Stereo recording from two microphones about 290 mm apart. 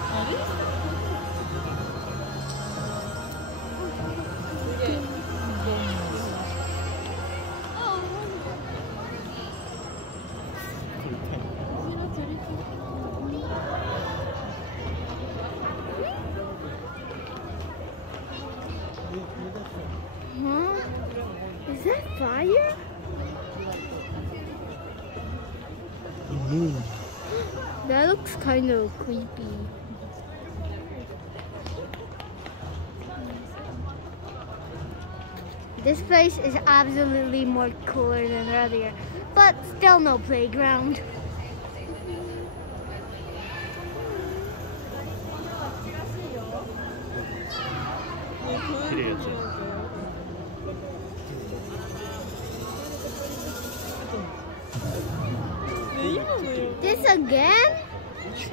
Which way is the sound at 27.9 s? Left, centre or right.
Left.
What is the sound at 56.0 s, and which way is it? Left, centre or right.
Speech, left.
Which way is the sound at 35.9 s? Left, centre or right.
Left.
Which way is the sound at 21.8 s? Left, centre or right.
Left.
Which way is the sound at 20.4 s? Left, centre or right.
Left.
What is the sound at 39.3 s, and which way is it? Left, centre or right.
Speech, left.